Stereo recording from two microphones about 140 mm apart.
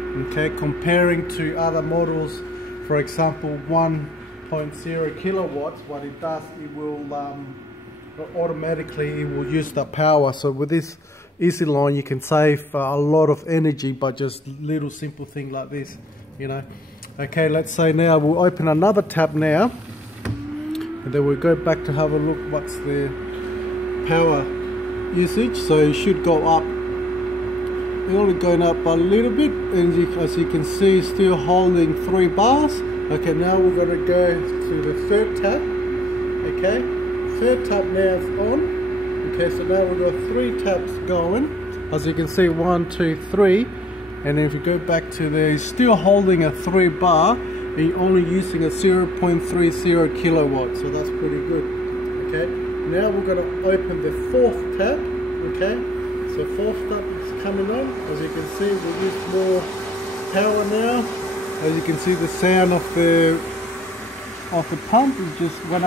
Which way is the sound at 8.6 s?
90° left.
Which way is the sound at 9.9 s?
45° left (ahead or behind).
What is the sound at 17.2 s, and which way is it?
A man's voice, 75° left (ahead or behind).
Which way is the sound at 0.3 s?
60° left (ahead or behind).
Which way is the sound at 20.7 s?
Centre (ahead or behind).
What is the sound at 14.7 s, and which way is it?
A man's voice, 65° left (ahead or behind).